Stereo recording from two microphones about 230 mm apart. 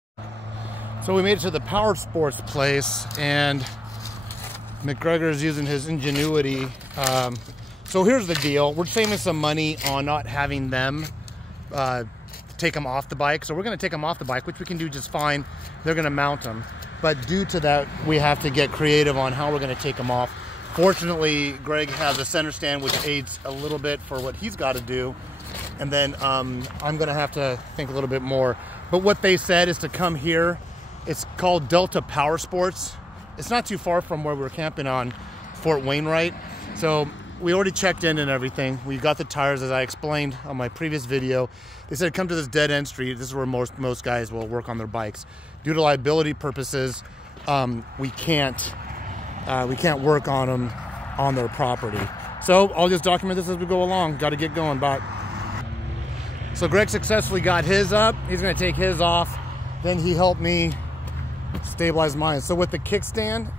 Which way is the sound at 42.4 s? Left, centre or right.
Centre.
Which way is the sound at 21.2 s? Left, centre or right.
Centre.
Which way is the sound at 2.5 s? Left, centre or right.
Centre.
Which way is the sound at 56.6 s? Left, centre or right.
Centre.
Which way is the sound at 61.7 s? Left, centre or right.
Centre.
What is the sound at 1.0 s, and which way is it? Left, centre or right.
Speech, centre.